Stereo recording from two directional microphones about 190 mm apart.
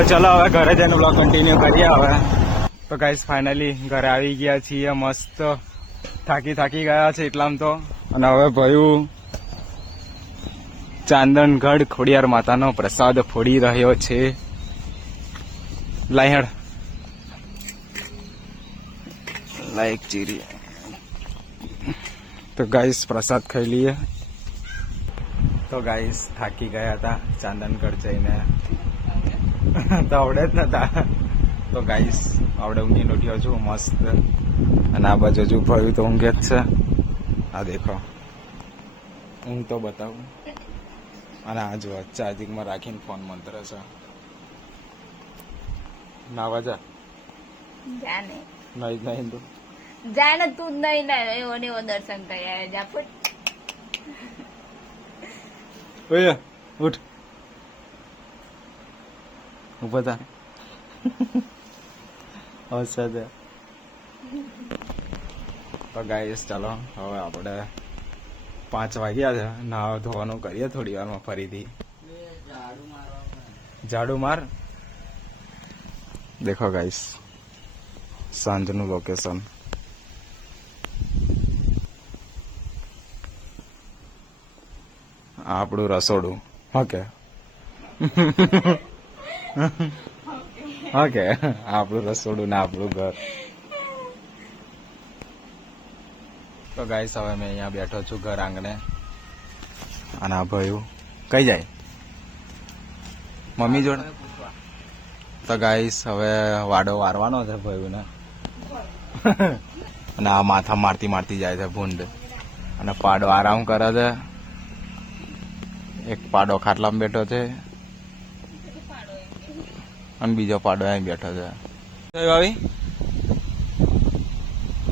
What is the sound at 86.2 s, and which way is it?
Speech, 10° left (ahead or behind).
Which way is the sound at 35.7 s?
15° left (ahead or behind).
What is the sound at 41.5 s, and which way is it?
Speech, centre (ahead or behind).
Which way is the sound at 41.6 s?
Centre (ahead or behind).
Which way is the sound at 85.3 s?
5° right (ahead or behind).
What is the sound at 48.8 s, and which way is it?
Speech, 10° right (ahead or behind).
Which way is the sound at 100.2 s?
15° right (ahead or behind).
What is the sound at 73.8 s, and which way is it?
Speech, 5° left (ahead or behind).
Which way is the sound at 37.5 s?
Centre (ahead or behind).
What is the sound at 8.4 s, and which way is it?
Speech, 30° right (ahead or behind).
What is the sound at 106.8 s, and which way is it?
Speech, 20° right (ahead or behind).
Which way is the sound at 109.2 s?
5° left (ahead or behind).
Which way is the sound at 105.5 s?
Centre (ahead or behind).